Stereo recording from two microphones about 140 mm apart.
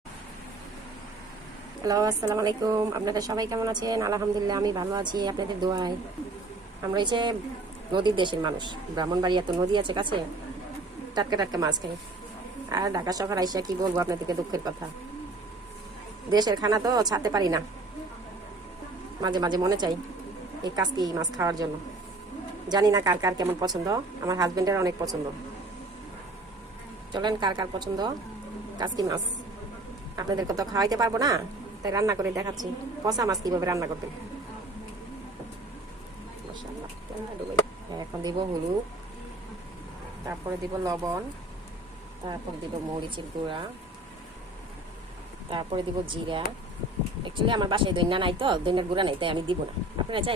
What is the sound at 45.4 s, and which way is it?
Speech, 35° right (ahead or behind).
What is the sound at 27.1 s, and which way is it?
A woman's voice, 30° right (ahead or behind).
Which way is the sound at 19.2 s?
30° right (ahead or behind).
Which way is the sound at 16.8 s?
30° right (ahead or behind).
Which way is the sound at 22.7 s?
25° right (ahead or behind).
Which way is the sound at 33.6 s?
20° right (ahead or behind).